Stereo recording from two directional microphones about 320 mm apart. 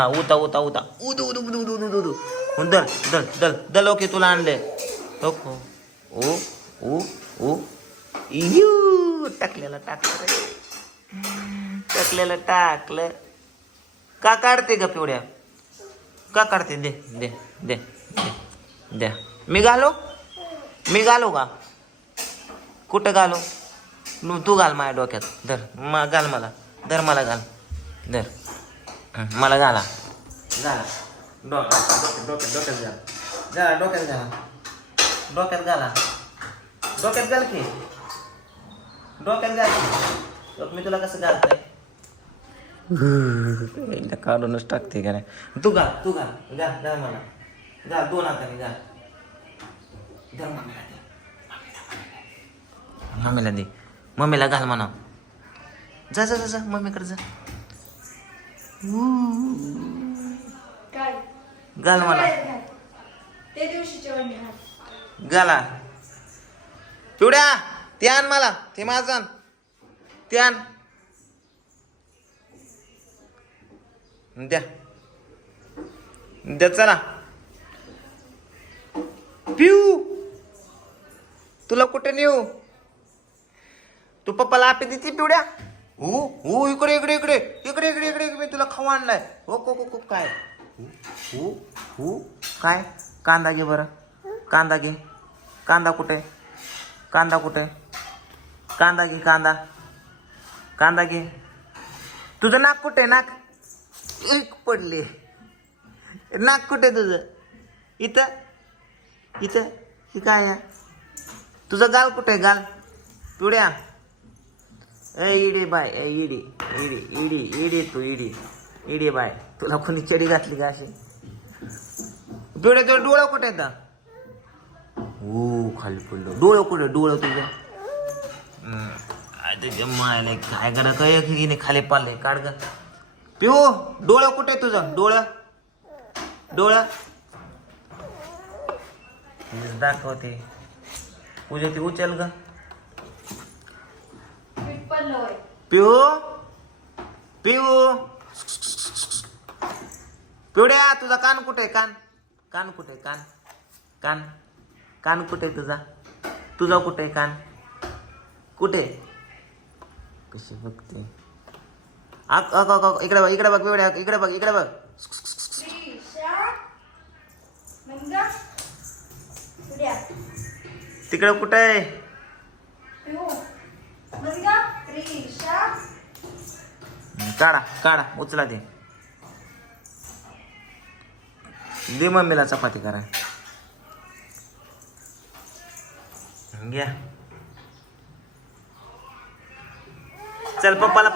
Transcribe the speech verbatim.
हा उता उता उता उदू उदू उदू उदू उदू उदू दल दल दल दल ओके तुला आणले ओ ओ ओ यू टाकलेला टाकलं टाकलेलं टाकलं का काढते ग पिवड्या का काढते दे दे दे दे मी घालो मी घालो का कुठं घालो तू घाल माझ्या डोक्यात धर मा घाल मला धर मला घाल धर मला घाला घाला डोक्यात डोक्यात डोक्यात घाल घाला डोक्यात घाला डोक्यात घाला डोक्यात घाल की डोक्यात घाल मी तुला कसं घालतोय काढूनच टाकते का नाही तू घाल तू घाल घाल घाल मला घाल दोन हाताने घाल धर मम्मीला दे मम्मीला दे मम्मीला घाल म्हणा जा जा जा मम्मीकडे जा घाल म्हणा घाला पिवड्या ते आण मला ते माझं आण ते आण द्या द्या चला पिऊ तुला कुठे नेऊ तू पप्पाला आपे देते पिवड्या हो हो इकडे इकडे इकडे इकडे इकडे इकडे मी तुला खाऊ आणलाय हो को को काय हो हो काय कांदा घे बरं कांदा घे कांदा कुठे कांदा कुठे कांदा घे कांदा कांदा घे तुझं नाक कुठे नाक एक पडले नाक कुठे तुझं इथं इथं हे काय आहे तुझं गाल कुठे गाल पिवड्या ए इडी बाय ए इडी इडी इडी इडी तू इडी इडी बाय तुला कोणी चडी घातली का अशी पिवड्या तुझं डोळं कुठे येतं हो खाली पडलं डोळं कुठे डोळं तुझं तुझ्या मायला काय करा काय खाली पाडलंय काढ ग पिऊ डोळं कुठे तुझं डोळं डोळं दाखवते पूजा ती उचल ग पिऊ पिऊ पिवड्या तुझा कान कुठे कान कान कुठे कान कान कान कुठे तुझा तुझा कुठे कान कुठे कशी बघते इकडे बघ इकडे बघ पिवड्या इकडे बघ इकडे बघ तिकडे कुठे आहे काढा काढा उचला दे दे मम्मीला चपाती करा घ्या चल पप्पाला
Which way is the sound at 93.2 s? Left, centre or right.
Centre.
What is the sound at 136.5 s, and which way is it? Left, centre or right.
A man's voice, centre.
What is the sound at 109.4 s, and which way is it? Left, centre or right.
Speech, centre.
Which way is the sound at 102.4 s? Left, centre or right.
Centre.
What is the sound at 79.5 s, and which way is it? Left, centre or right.
A man's voice, centre.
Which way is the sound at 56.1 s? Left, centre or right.
Centre.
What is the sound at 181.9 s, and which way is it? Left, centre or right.
Speech, centre.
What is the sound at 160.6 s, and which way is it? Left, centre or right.
A man's voice, centre.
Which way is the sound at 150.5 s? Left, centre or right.
Centre.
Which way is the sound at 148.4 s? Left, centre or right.
Centre.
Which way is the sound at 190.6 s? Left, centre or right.
Centre.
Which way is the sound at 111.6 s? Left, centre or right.
Centre.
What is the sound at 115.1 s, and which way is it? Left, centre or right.
Speech, centre.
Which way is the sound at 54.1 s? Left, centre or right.
Centre.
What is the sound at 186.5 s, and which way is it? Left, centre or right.
Speech, centre.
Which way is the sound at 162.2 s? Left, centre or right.
Centre.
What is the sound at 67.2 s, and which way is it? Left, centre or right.
A man's voice, centre.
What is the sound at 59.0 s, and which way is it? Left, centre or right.
A woman's voice, centre.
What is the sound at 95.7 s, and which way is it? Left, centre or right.
Speech, centre.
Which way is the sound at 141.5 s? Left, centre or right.
Centre.